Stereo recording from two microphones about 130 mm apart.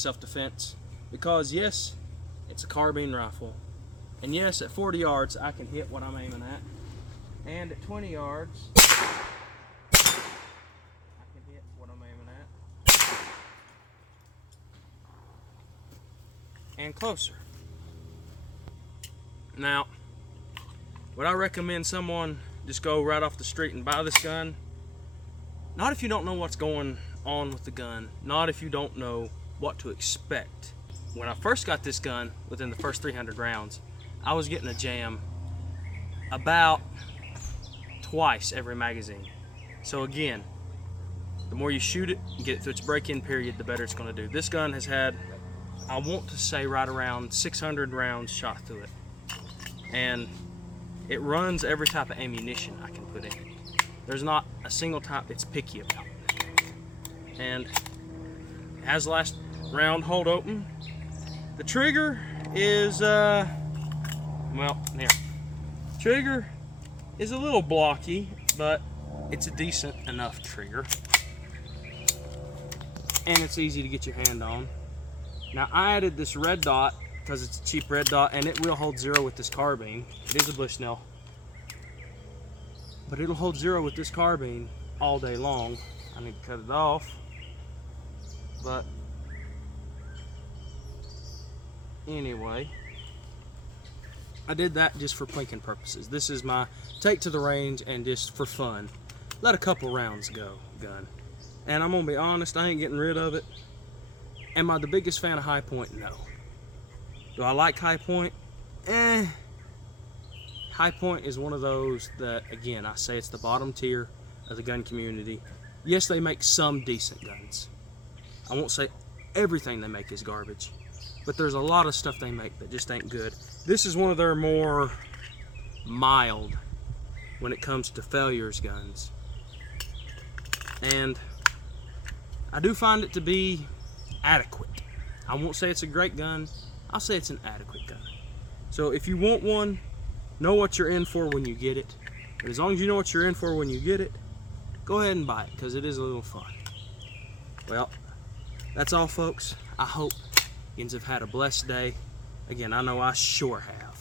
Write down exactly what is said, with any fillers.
self-defense, because yes, it's a carbine rifle, and yes, at forty yards I can hit what I'm aiming at, and at twenty yards I can hit what I'm aiming at, and closer. Now, would I recommend someone just go right off the street and buy this gun? Not if you don't know what's going on with the gun, not if you don't know what to expect. When I first got this gun, within the first three hundred rounds, I was getting a jam about twice every magazine. So again, the more you shoot it and get it through its break-in period, the better it's going to do. This gun has had, I want to say, right around six hundred rounds shot through it, and it runs every type of ammunition I can put in. There's not a single type it's picky about, and it has the last round hold open. The trigger is uh well here trigger is a little blocky, but it's a decent enough trigger, and it's easy to get your hand on. Now, I added this red dot because it's a cheap red dot, and it will hold zero with this carbine. It is a Bushnell, but it'll hold zero with this carbine all day long. I need to cut it off, but anyway, I did that just for plinking purposes. This is my take to the range and just for fun, let a couple rounds go gun. And I'm gonna be honest, I ain't getting rid of it. Am I the biggest fan of High Point? No. Do I like High Point? Eh. High Point is one of those that, again, I say it's the bottom tier of the gun community. Yes, they make some decent guns. I won't say everything they make is garbage, but there's a lot of stuff they make that just ain't good. This is one of their more mild when it comes to failures guns. And I do find it to be adequate. I won't say it's a great gun, I'll say it's an adequate gun. So if you want one, know what you're in for when you get it. But as long as you know what you're in for when you get it, go ahead and buy it, because it is a little fun. Well, that's all, folks. I hope you have had a blessed day. Again, I know I sure have.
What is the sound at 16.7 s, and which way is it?
Speech, 25° right (ahead or behind).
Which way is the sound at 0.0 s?
30° left (ahead or behind).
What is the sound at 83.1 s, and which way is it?
Speech, 25° left (ahead or behind).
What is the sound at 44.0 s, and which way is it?
Speech, 5° left (ahead or behind).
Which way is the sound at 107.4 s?
25° left (ahead or behind).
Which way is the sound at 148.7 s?
30° left (ahead or behind).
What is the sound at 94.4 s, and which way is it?
Speech, 30° left (ahead or behind).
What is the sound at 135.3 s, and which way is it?
Speech, 30° left (ahead or behind).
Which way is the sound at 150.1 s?
15° left (ahead or behind).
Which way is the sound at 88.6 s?
20° left (ahead or behind).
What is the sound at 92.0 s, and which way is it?
Speech, 20° left (ahead or behind).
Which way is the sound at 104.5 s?
30° left (ahead or behind).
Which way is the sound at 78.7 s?
25° left (ahead or behind).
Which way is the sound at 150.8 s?
30° left (ahead or behind).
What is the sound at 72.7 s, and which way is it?
Speech, 15° left (ahead or behind).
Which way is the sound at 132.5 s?
25° left (ahead or behind).